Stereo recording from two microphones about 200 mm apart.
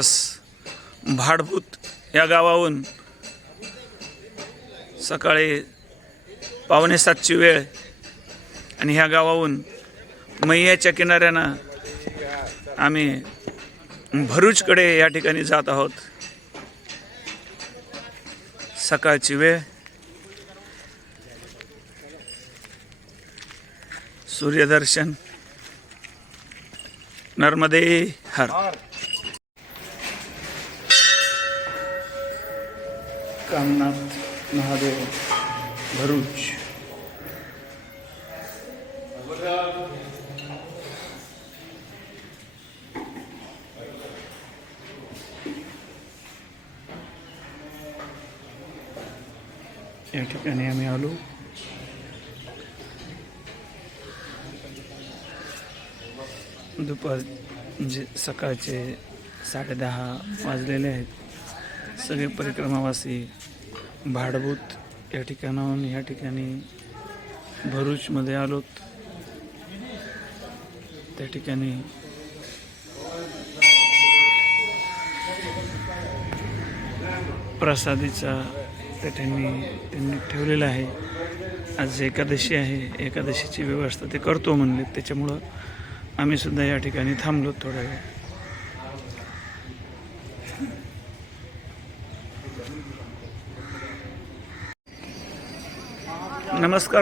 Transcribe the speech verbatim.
भाडभूत या गावाहून सकाळी पावणे सातची वेळ आणि ह्या गावाहून मैयाच्या किनाऱ्यानं आम्ही भरूचकडे या ठिकाणी जात आहोत। सकाळची वेळ, सूर्यदर्शन, नर्मदे हर। कामनाथ महादेव भरूच। या ठिकाणी आम्ही आलो। दुपार म्हणजे सकाळचे साडे दहा वाजलेले आहेत। सगळे परिक्रमावासी भाडभूत या ठिकाणाहून या ठिकाणी भरूचमध्ये आलोत। त्या ठिकाणी प्रसादीचा त्या त्यांनी त्यांनी ठेवलेला आहे। आज एकादशी आहे, एकादशीची व्यवस्था ते करतो म्हणले, त्याच्यामुळं आम्ही सुद्धा या ठिकाणी थांबलो थोडा वेळ। नमस्कार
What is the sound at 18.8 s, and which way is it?
Speech, 5° right (ahead or behind).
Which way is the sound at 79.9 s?
Centre (ahead or behind).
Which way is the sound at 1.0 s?
Centre (ahead or behind).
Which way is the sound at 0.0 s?
Centre (ahead or behind).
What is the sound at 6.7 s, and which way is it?
A man's voice, centre (ahead or behind).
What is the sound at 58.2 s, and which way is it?
Speech, 5° right (ahead or behind).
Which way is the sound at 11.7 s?
55° right (ahead or behind).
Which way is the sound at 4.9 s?
Centre (ahead or behind).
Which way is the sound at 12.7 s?
5° right (ahead or behind).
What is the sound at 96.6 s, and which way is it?
A man's voice, centre (ahead or behind).